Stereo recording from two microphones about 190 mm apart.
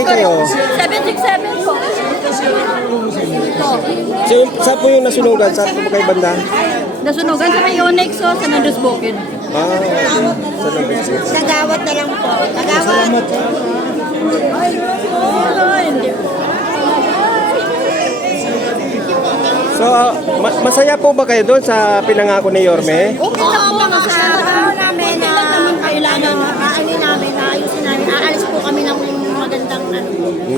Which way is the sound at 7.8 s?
Centre (ahead or behind).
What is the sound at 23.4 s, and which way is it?
Chatter, 25° right (ahead or behind).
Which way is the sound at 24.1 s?
10° right (ahead or behind).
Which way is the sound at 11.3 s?
5° right (ahead or behind).